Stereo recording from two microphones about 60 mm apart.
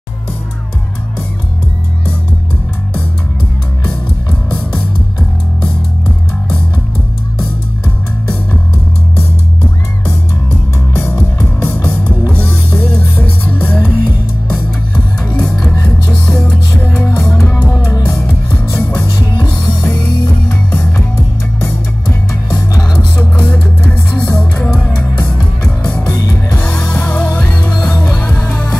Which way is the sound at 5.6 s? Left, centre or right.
Centre.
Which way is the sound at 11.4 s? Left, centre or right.
Left.